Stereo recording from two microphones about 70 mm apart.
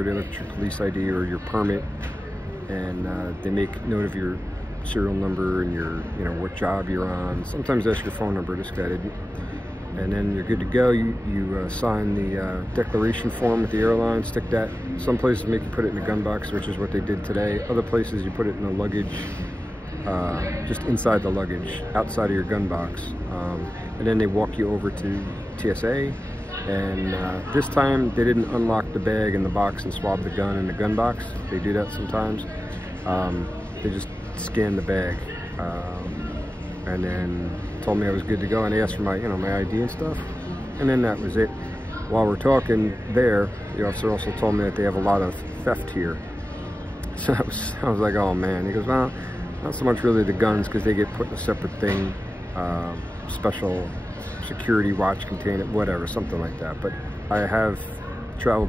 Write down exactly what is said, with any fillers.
electric lease I D or your permit, and uh, they make note of your serial number and your, you know, what job you're on. Sometimes ask your phone number. This guy didn't. And then you're good to go. You, you uh, sign the uh, declaration form with the airline, stick that. Some places make you put it in a gun box, which is what they did today. Other places you put it in the luggage, uh, just inside the luggage, outside of your gun box. Um, and then they walk you over to T S A. And uh, this time they didn't unlock the bag and the box and swab the gun in the gun box. They do that sometimes. Um, they just scanned the bag, um, and then told me I was good to go, and they asked for my, you know, my I D and stuff, and then that was it. While we're talking there, the officer also told me that they have a lot of theft here. So I was, I was like, oh man. He goes, well, not so much really the guns, because they get put in a separate thing, uh, special security watch container, whatever, something like that. But I have traveled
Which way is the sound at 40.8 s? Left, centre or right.
Right.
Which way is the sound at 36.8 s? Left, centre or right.
Right.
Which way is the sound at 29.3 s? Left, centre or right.
Right.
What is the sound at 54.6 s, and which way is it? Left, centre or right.
Speech, right.